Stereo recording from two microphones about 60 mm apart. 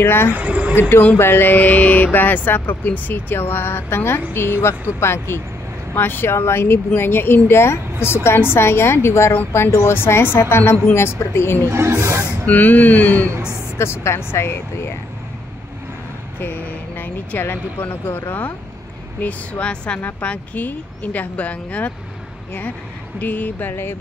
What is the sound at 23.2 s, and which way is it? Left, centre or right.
Speech, left.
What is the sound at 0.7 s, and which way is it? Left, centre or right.
Speech, left.